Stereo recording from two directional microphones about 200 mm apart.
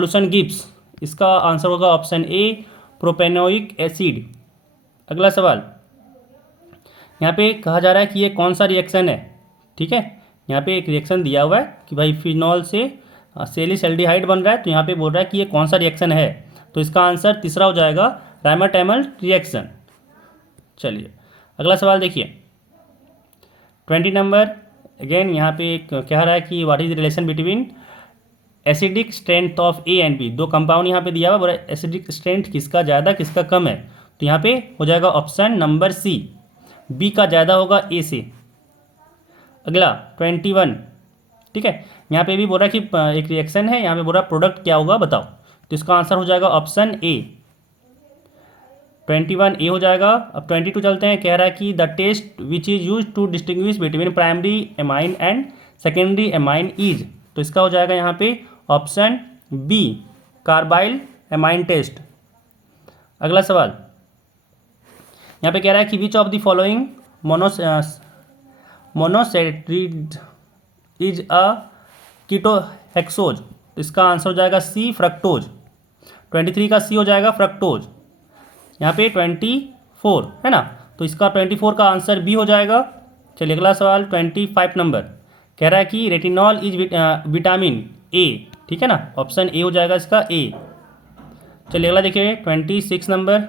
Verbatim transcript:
Solution gives, इसका answer होगा option A propanoic acid. अगला सवाल, यहाँ पे कहा जा रहा है कि ये कौन सा रिएक्शन है, ठीक है। यहाँ पे एक रिएक्शन दिया हुआ है कि भाई फिनॉल से सैलिसल्डिहाइड बन रहा है, तो यहाँ पे बोल रहा है कि ये कौन सा रिएक्शन है, तो इसका आंसर तीसरा हो जाएगा राइमर-टैमल रिएक्शन। चलिए अगला सवाल देखिए, ट्वेंटी नंबर। अगेन यहाँ पे कह रहा है कि what is the relation between acidic strength of A and B. दो कंपाउंड यहाँ पे दिया हुआ, बोला एसिडिक स्ट्रेंथ किसका ज़्यादा किसका कम है, तो यहाँ पे हो जाएगा ऑप्शन नंबर सी, बी का ज़्यादा होगा ए से। अगला ट्वेंटी वन, ठीक है। यहाँ पे भी बोल रहा है कि एक रिएक्शन है, यहाँ पे बोल रहा है प्रोडक्ट क्या होगा बताओ, तो इसका आंसर हो जाएगा ऑप्शन ए, ट्वेंटी वन ए हो जाएगा। अब ट्वेंटी टू चलते हैं, कह रहा है कि the test which is use to distinguish between primary amine and secondary amine is, तो इसका हो जाएगा यहाँ पे option B carbyl amine test. अगला सवाल, यहाँ पे कह रहा है कि which of the following मोनोस मोनोसेट्रिड is a कीटोहेक्सोज, तो इसका आंसर हो जाएगा सी फ्रक्टोज। ट्वेंटी थ्री का सी हो जाएगा फ्रक्टोज। यहाँ पे ट्वेंटी फोर है ना, तो इसका ट्वेंटी फोर का आंसर बी हो जाएगा। चलिए अगला सवाल ट्वेंटी फाइव नंबर, कह रहा है कि रेटिनॉल इज विटामिन ए, ठीक है ना, ऑप्शन ए हो जाएगा इसका ए। चलिए अगला देखिए ट्वेंटी सिक्स नंबर,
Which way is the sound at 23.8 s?
25° left (ahead or behind).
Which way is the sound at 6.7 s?
25° left (ahead or behind).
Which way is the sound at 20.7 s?
25° left (ahead or behind).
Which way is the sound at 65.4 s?
25° left (ahead or behind).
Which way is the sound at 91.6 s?
25° left (ahead or behind).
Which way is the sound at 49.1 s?
25° left (ahead or behind).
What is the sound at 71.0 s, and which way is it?
Speech, 20° left (ahead or behind).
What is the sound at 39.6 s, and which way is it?
Speech, 25° left (ahead or behind).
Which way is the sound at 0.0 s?
25° left (ahead or behind).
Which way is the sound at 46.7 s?
25° left (ahead or behind).